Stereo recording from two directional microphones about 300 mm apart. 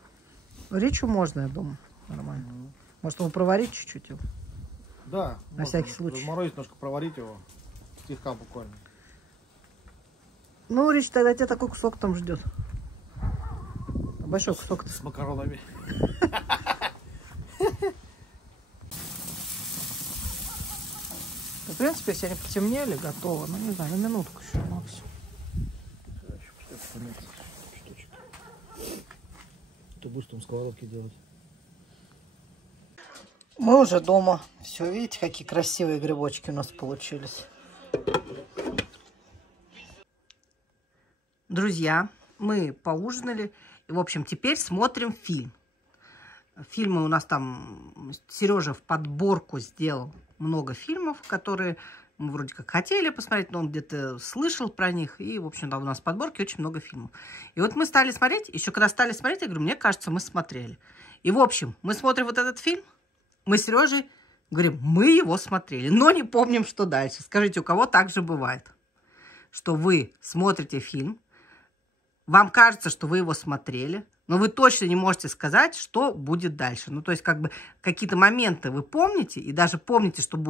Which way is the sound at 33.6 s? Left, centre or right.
Centre.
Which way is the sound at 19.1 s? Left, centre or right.
Centre.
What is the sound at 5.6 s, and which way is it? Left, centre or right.
Speech, centre.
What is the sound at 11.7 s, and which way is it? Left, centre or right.
Speech, centre.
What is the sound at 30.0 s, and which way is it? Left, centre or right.
Speech, right.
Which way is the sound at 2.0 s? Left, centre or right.
Centre.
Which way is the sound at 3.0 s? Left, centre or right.
Centre.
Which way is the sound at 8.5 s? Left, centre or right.
Centre.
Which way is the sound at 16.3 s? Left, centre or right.
Centre.